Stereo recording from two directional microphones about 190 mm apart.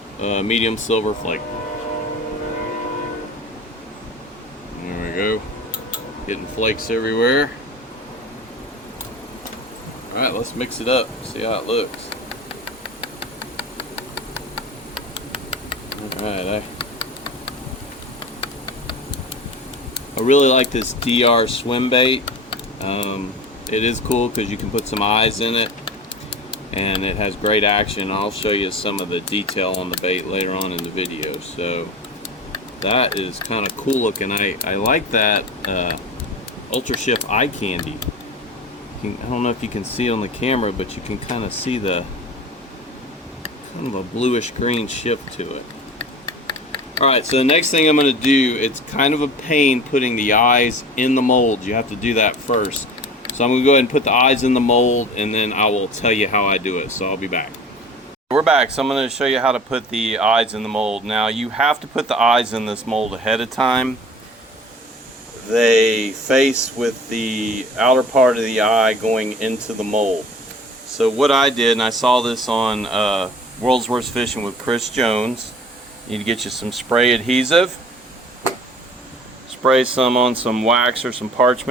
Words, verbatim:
uh, medium silver flake. There we go. Getting flakes everywhere. Alright, let's mix it up, see how it looks. Alright, I, I really like this D R swim bait. Um, it is cool because you can put some eyes in it, and it has great action. I'll show you some of the detail on the bait later on in the video. So that is kind of cool looking. I, I like that uh, Ultra Shift eye candy. You can, I don't know if you can see on the camera, but you can kind of see the kind of a bluish green shift to it. Alright, so the next thing I'm going to do, it's kind of a pain putting the eyes in the mold. You have to do that first. So I'm going to go ahead and put the eyes in the mold, and then I will tell you how I do it. So I'll be back. We're back, so I'm going to show you how to put the eyes in the mold. Now, you have to put the eyes in this mold ahead of time. They face with the outer part of the eye going into the mold. So what I did, and I saw this on uh, World's Worst Fishing with Chris Jones, you need to get you some spray adhesive, spray some on some wax or some parchment.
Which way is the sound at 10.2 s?
45° left (ahead or behind).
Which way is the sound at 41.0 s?
30° left (ahead or behind).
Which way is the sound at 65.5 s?
5° right (ahead or behind).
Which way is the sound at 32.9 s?
30° left (ahead or behind).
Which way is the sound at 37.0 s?
40° left (ahead or behind).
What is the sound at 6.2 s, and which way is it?
Speech, 40° left (ahead or behind).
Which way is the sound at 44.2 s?
35° left (ahead or behind).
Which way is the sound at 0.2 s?
35° left (ahead or behind).